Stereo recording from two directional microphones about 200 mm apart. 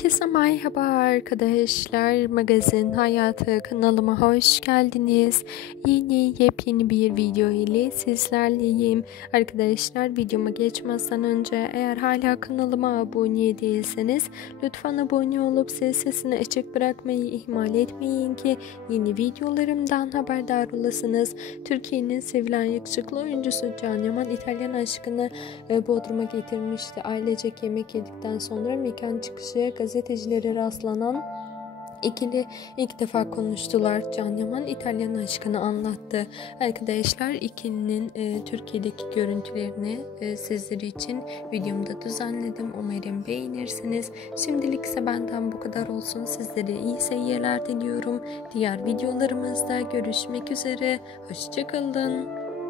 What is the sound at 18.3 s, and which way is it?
A woman's voice, 40° left (ahead or behind).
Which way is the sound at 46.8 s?
30° left (ahead or behind).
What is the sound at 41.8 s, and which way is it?
Speech, 20° left (ahead or behind).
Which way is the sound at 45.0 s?
25° left (ahead or behind).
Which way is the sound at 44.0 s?
5° right (ahead or behind).